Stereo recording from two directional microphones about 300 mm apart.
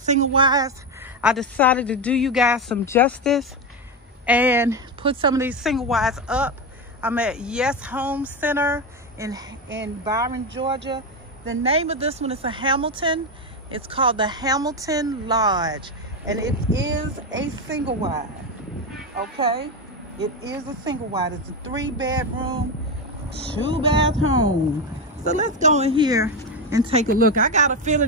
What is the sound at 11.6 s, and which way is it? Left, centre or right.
A woman's voice, centre.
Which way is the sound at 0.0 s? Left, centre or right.
Right.